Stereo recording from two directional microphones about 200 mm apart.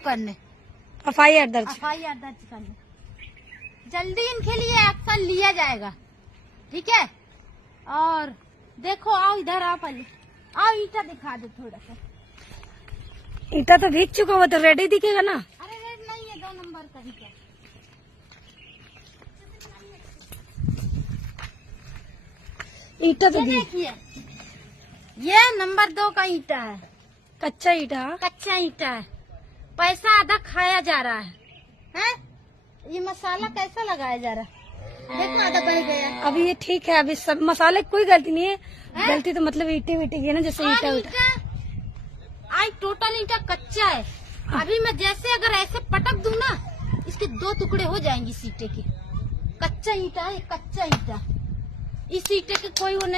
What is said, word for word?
करने F I R दर्ज F I R दर्ज करने जल्दी इनके लिए एक्शन लिया जाएगा, ठीक है। और देखो आओ इधर आओ, पहले आओ ईटा दिखा दे थोड़ा सा। ईटा तो भीग चुका हुआ, तो रेडी दिखेगा ना। अरे रेड नहीं है, दो नंबर का ईटा। ईटा तो देखिए, ये नंबर दो का ईटा है, कच्चा ईटा कच्चा ईटा है। पैसा आधा खाया जा रहा है, हैं? ये मसाला कैसा लगाया जा रहा है, देखो आधा बह गया। अभी ये ठीक है, अभी सब मसाले कोई गलती नहीं है, है? गलती तो मतलब ईटे वीटे की है ना, जैसे ईटा ईटा आज टोटल ईटा कच्चा है। अभी मैं जैसे अगर ऐसे पटक दूं ना, इसके दो टुकड़े हो जाएंगे इस ईटे के। कच्चा ईटा है, कच्चा ईटा, इस ईटे के कोई वो नहीं।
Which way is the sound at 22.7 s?
25° left (ahead or behind).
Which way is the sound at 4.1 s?
15° left (ahead or behind).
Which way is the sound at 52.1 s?
Centre (ahead or behind).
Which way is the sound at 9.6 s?
5° left (ahead or behind).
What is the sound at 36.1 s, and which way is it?
A woman's voice, centre (ahead or behind).